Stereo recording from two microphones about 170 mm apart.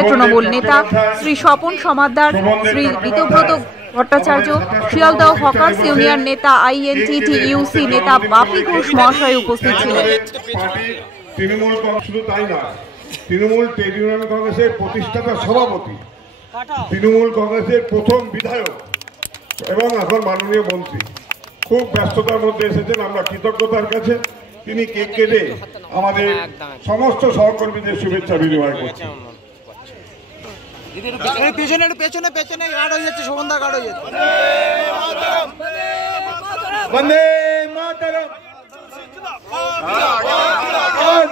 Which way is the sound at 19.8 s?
10° left (ahead or behind).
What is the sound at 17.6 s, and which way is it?
Speech, 5° right (ahead or behind).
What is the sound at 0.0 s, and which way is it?
Speech, centre (ahead or behind).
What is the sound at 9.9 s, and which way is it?
A man's voice, 50° left (ahead or behind).